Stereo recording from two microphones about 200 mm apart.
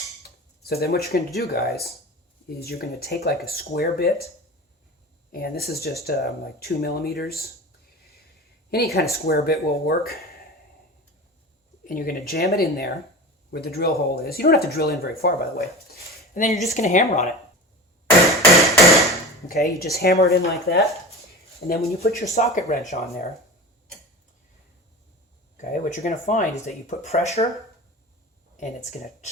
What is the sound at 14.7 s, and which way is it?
Speech, 50° left (ahead or behind).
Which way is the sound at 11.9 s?
45° left (ahead or behind).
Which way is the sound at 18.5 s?
Centre (ahead or behind).